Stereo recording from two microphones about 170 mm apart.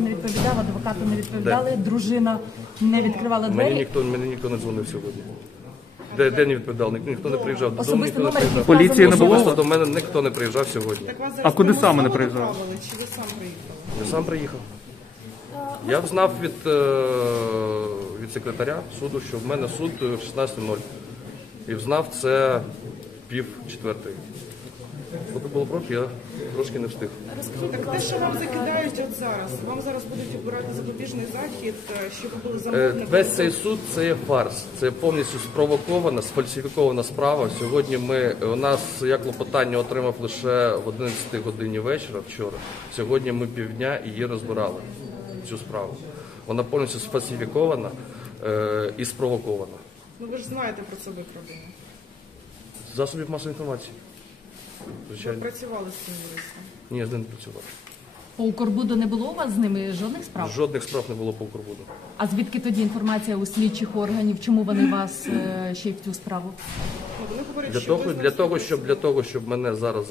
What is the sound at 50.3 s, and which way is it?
Speech, 50° right (ahead or behind).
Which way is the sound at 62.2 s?
30° right (ahead or behind).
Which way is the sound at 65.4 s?
25° right (ahead or behind).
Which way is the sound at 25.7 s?
5° right (ahead or behind).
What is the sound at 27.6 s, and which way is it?
A woman's voice, 55° right (ahead or behind).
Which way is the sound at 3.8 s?
5° right (ahead or behind).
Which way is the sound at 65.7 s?
Centre (ahead or behind).